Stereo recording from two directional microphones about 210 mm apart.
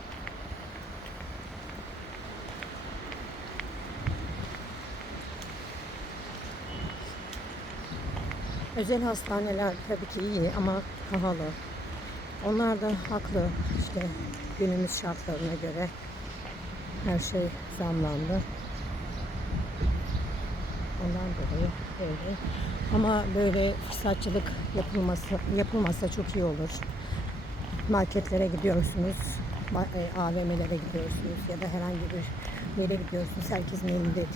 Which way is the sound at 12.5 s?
15° left (ahead or behind).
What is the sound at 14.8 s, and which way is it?
Speech, 10° left (ahead or behind).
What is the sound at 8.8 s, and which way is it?
Speech, 20° left (ahead or behind).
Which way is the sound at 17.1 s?
10° left (ahead or behind).